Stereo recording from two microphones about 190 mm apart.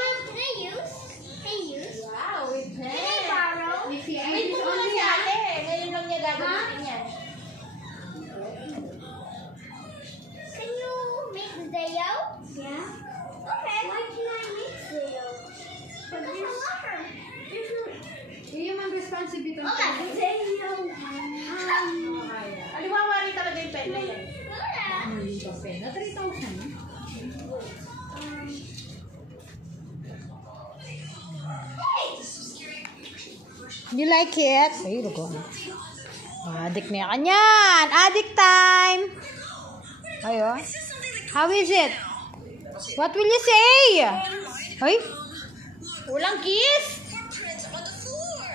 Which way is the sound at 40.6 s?
45° right (ahead or behind).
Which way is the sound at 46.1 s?
Centre (ahead or behind).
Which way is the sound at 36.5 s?
Centre (ahead or behind).